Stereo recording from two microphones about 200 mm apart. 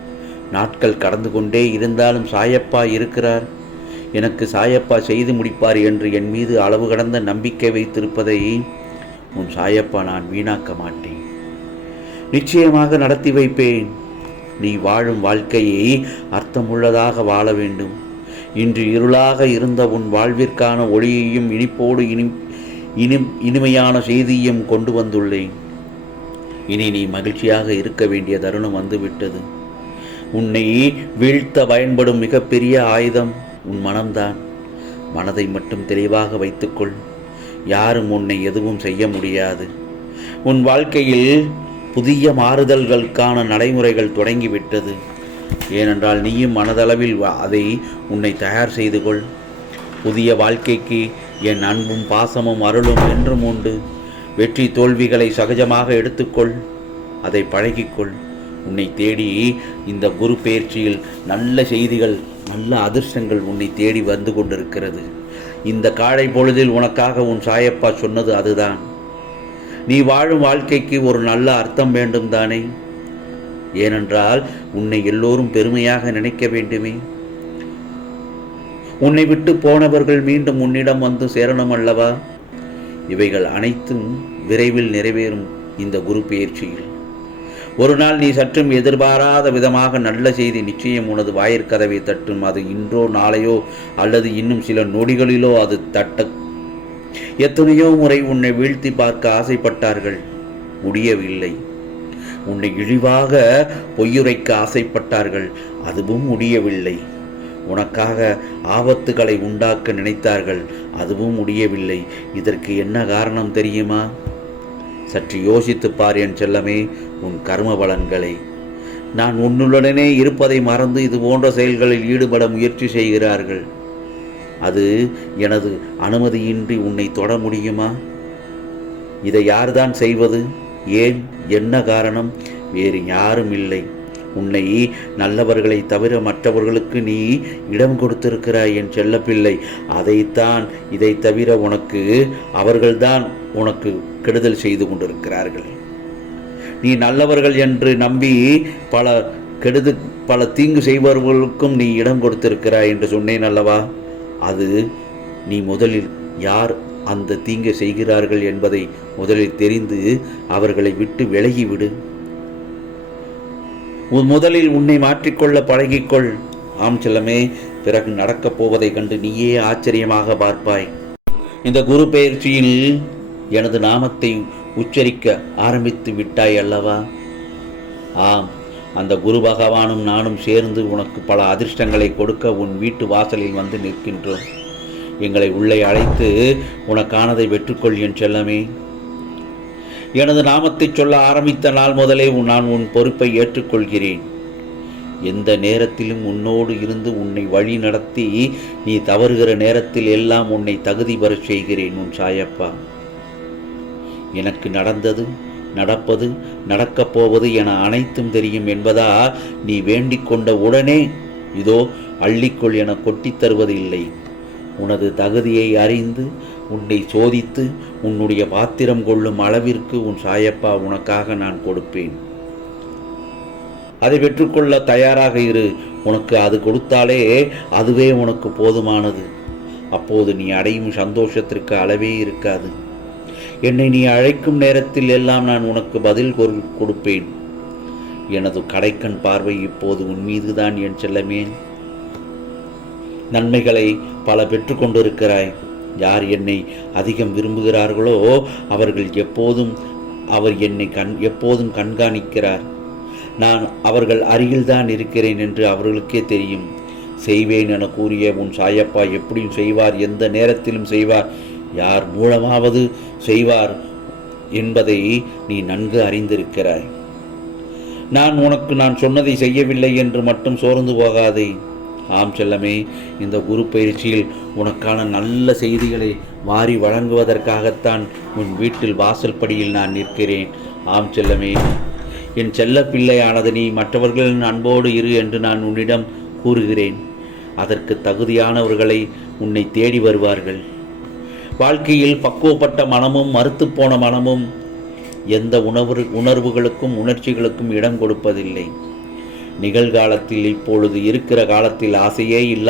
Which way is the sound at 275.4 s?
30° left (ahead or behind).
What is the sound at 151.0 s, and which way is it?
A man's voice, 40° left (ahead or behind).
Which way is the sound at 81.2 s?
55° left (ahead or behind).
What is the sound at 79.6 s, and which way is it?
A man's voice, 35° left (ahead or behind).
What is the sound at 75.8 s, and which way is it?
A man's voice, 55° left (ahead or behind).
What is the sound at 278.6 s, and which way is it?
Speech, 35° left (ahead or behind).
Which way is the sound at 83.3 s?
50° left (ahead or behind).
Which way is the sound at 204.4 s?
40° left (ahead or behind).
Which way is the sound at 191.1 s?
50° left (ahead or behind).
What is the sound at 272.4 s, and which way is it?
Speech, 35° left (ahead or behind).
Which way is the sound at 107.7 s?
50° left (ahead or behind).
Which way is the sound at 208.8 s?
35° left (ahead or behind).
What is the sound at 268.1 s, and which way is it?
A man's voice, 50° left (ahead or behind).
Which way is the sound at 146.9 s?
50° left (ahead or behind).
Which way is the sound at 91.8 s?
50° left (ahead or behind).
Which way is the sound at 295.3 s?
35° left (ahead or behind).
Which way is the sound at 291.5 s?
40° left (ahead or behind).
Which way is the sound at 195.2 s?
35° left (ahead or behind).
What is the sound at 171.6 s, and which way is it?
A man's voice, 35° left (ahead or behind).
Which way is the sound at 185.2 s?
35° left (ahead or behind).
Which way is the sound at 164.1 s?
50° left (ahead or behind).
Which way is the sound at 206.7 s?
40° left (ahead or behind).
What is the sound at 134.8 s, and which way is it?
A man's voice, 50° left (ahead or behind).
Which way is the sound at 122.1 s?
40° left (ahead or behind).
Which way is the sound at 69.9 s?
45° left (ahead or behind).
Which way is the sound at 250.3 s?
45° left (ahead or behind).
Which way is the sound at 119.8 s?
55° left (ahead or behind).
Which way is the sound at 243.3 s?
40° left (ahead or behind).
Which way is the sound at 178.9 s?
30° left (ahead or behind).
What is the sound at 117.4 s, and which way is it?
A man's voice, 45° left (ahead or behind).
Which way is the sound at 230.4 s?
40° left (ahead or behind).